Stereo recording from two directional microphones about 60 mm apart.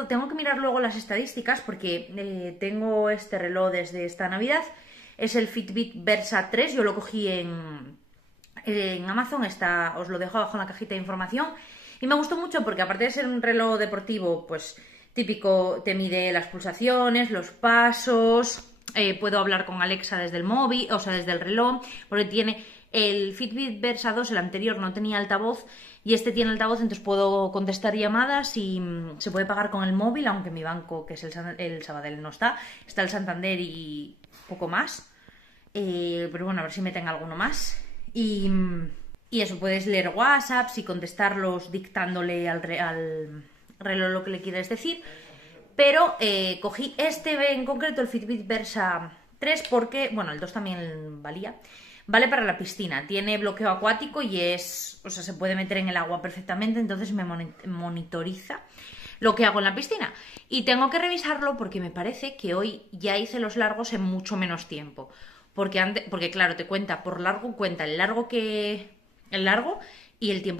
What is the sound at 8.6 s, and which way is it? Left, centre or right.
Speech, left.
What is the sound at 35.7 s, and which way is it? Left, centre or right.
A woman's voice, left.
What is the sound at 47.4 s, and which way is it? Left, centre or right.
A woman's voice, centre.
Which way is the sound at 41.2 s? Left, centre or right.
Centre.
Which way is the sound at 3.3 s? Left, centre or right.
Centre.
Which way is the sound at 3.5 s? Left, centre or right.
Left.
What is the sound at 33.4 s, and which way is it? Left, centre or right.
Speech, left.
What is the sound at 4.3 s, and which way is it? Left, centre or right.
Speech, left.